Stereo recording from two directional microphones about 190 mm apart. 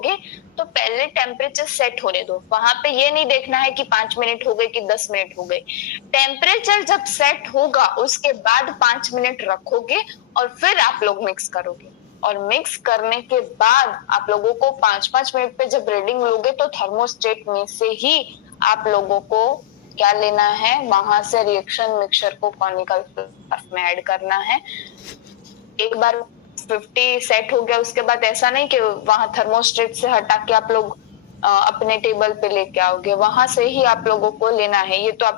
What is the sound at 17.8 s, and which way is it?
A woman's voice, 45° left (ahead or behind).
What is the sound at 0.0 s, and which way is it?
A woman's voice, 50° left (ahead or behind).